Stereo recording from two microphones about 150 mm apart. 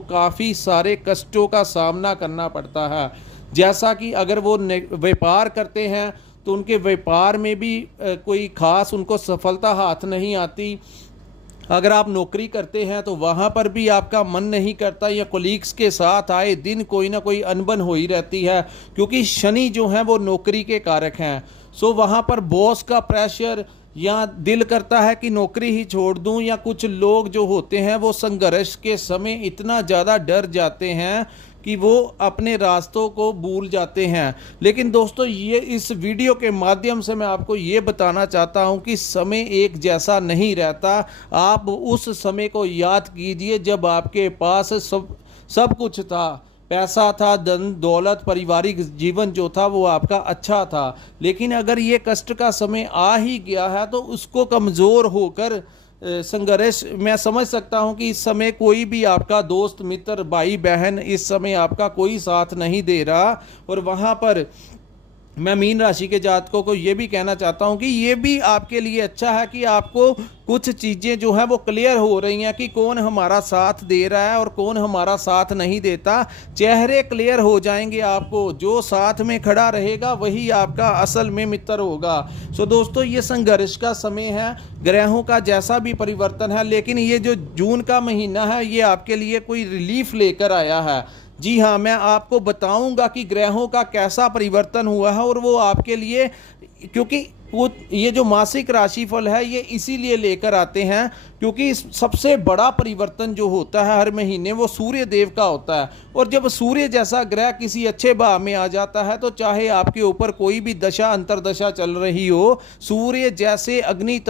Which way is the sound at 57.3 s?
35° left (ahead or behind).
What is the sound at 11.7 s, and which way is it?
A man's voice, 65° left (ahead or behind).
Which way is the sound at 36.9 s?
30° left (ahead or behind).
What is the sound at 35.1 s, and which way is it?
Speech, 35° left (ahead or behind).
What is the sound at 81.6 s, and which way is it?
Speech, 35° left (ahead or behind).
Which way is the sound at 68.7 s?
60° left (ahead or behind).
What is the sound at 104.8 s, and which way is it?
Speech, 60° left (ahead or behind).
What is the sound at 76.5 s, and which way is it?
Speech, 50° left (ahead or behind).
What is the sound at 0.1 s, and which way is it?
Speech, 45° left (ahead or behind).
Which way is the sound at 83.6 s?
30° left (ahead or behind).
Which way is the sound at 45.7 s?
35° left (ahead or behind).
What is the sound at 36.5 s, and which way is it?
Speech, 50° left (ahead or behind).